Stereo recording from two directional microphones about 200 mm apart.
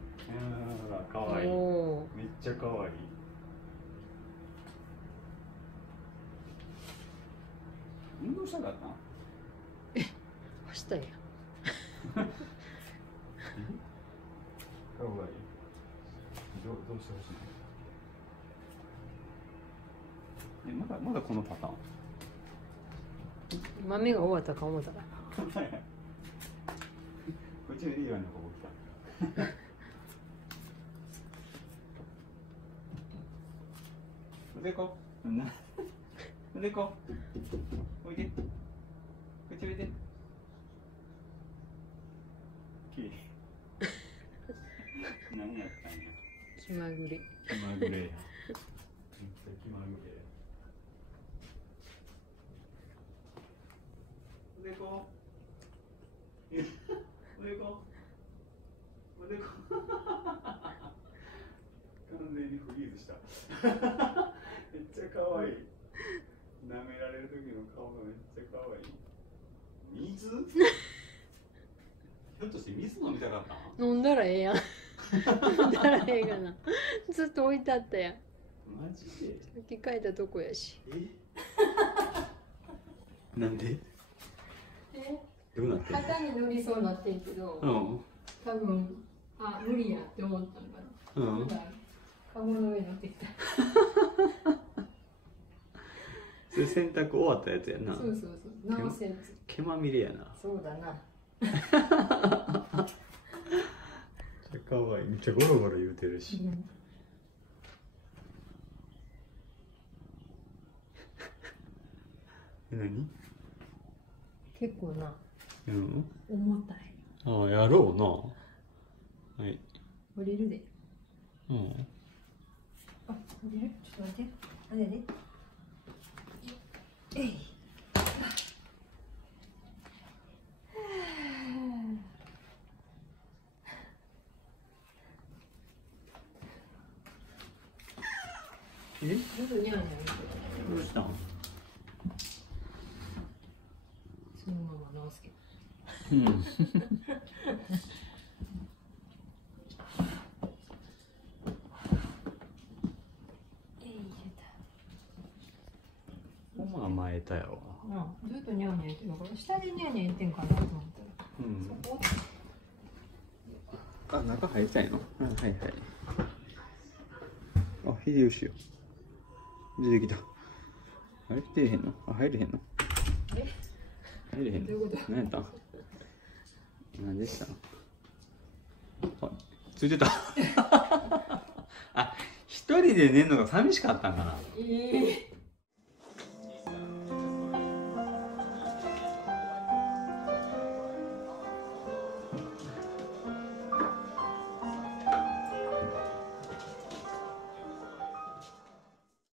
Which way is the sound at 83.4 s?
5° right (ahead or behind).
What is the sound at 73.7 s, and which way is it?
A woman's voice, centre (ahead or behind).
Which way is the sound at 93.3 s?
10° right (ahead or behind).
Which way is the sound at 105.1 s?
15° left (ahead or behind).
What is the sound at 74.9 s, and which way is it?
Chuckle, 20° left (ahead or behind).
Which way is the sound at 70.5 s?
5° right (ahead or behind).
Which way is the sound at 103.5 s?
5° right (ahead or behind).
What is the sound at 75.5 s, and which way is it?
A woman's voice, 5° right (ahead or behind).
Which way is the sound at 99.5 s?
10° right (ahead or behind).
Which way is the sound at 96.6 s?
5° right (ahead or behind).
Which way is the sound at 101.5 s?
10° right (ahead or behind).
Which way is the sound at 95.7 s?
5° right (ahead or behind).